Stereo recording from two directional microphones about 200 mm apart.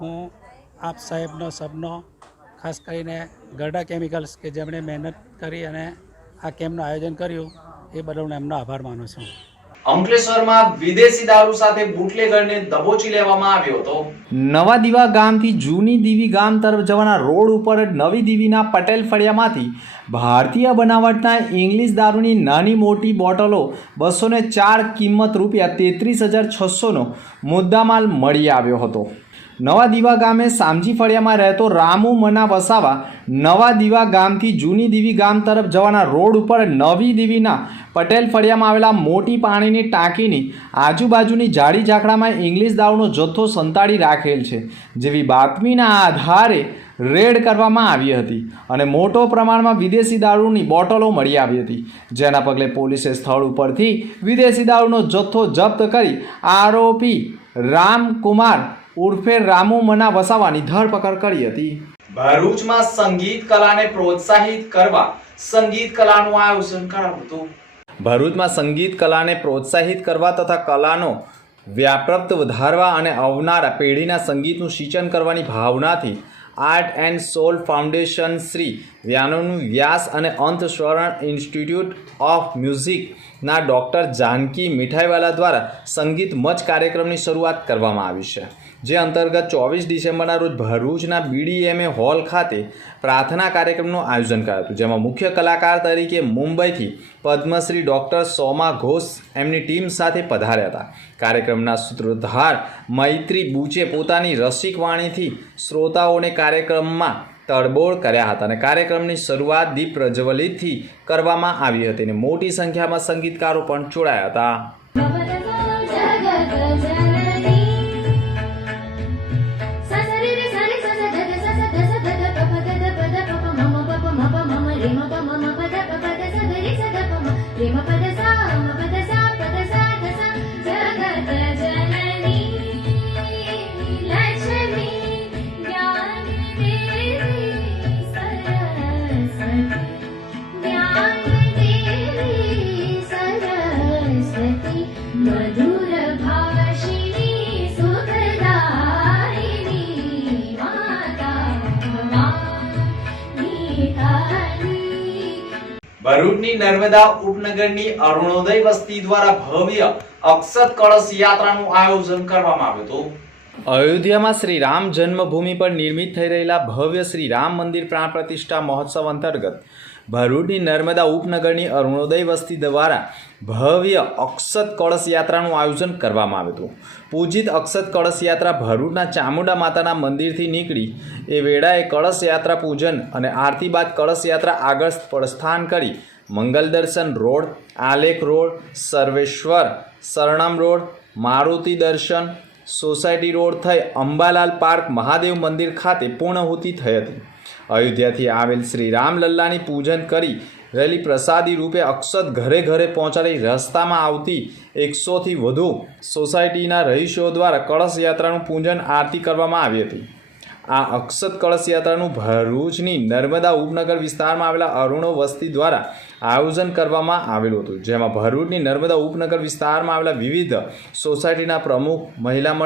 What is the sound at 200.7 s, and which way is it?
Speech, 15° right (ahead or behind).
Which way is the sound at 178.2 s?
15° right (ahead or behind).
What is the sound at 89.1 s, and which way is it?
Speech, 15° right (ahead or behind).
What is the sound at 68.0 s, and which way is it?
Speech, 10° right (ahead or behind).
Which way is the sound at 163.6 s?
10° right (ahead or behind).